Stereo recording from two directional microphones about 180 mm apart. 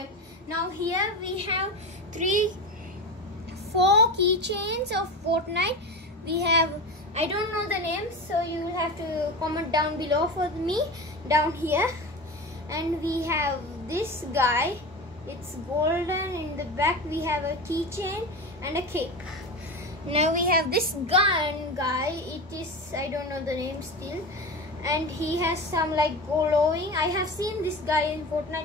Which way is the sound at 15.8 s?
15° right (ahead or behind).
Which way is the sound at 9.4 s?
20° right (ahead or behind).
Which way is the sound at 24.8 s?
15° right (ahead or behind).